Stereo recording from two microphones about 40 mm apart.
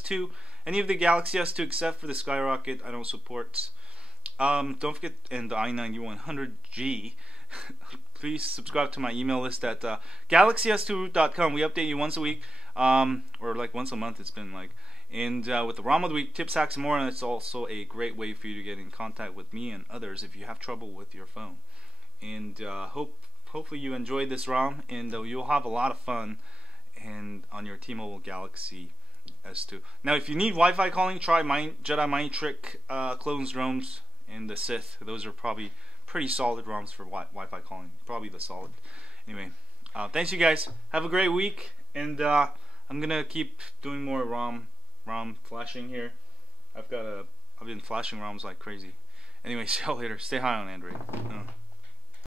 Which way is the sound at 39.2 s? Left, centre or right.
Centre.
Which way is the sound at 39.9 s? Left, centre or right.
Right.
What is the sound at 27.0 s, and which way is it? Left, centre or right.
Speech, centre.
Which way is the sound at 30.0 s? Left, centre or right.
Centre.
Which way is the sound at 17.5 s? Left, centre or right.
Centre.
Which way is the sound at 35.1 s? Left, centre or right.
Right.